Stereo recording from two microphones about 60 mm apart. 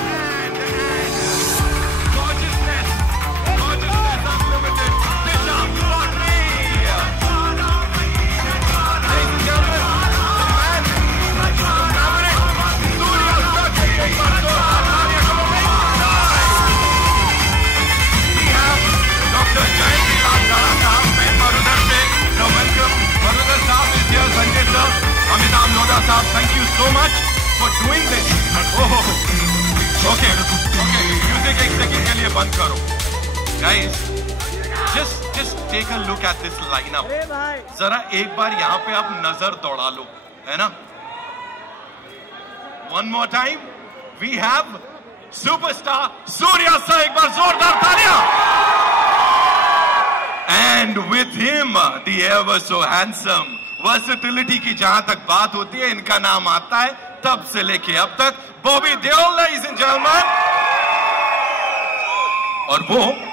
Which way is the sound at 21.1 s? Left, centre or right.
Left.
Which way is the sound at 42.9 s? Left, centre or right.
Right.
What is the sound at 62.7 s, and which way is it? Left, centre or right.
A man's voice, right.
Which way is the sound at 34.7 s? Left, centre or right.
Right.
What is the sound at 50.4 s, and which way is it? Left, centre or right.
A man's voice, right.